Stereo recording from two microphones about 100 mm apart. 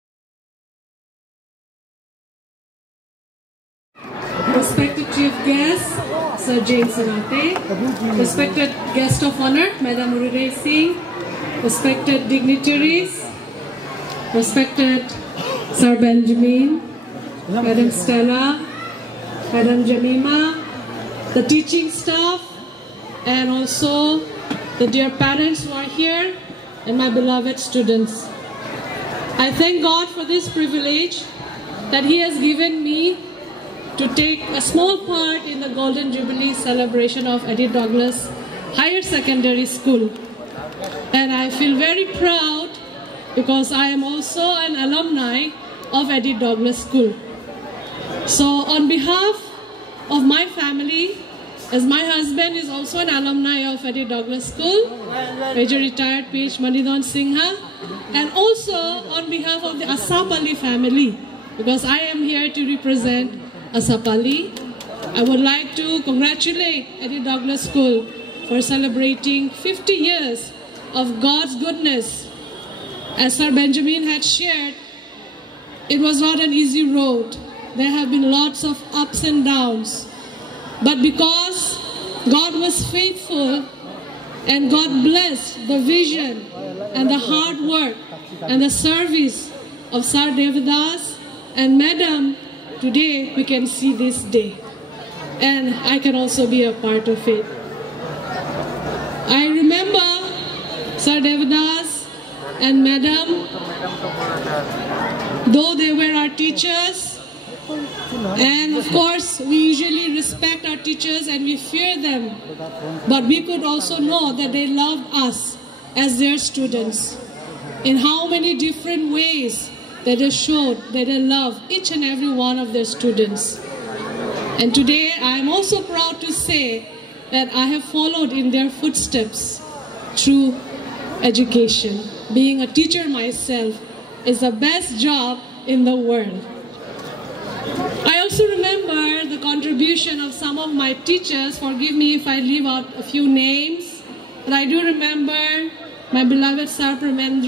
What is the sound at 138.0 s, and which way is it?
A woman's voice, 45° right (ahead or behind).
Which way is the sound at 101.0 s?
40° right (ahead or behind).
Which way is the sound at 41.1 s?
50° right (ahead or behind).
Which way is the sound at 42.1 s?
50° right (ahead or behind).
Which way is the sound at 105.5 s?
45° right (ahead or behind).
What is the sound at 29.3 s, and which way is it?
A woman's voice, 45° right (ahead or behind).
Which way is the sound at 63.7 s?
50° right (ahead or behind).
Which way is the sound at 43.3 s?
50° right (ahead or behind).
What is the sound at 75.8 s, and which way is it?
A woman's voice, 45° right (ahead or behind).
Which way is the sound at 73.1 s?
45° right (ahead or behind).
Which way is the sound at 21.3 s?
40° right (ahead or behind).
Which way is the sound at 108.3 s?
40° right (ahead or behind).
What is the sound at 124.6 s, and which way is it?
Speech, 45° right (ahead or behind).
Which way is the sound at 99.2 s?
45° right (ahead or behind).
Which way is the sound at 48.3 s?
45° right (ahead or behind).